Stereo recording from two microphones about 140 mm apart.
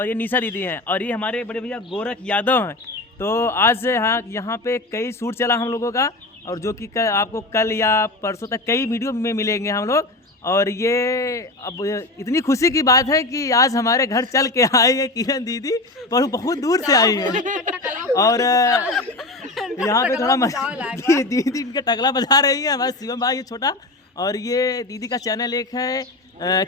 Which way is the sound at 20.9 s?
20° left (ahead or behind).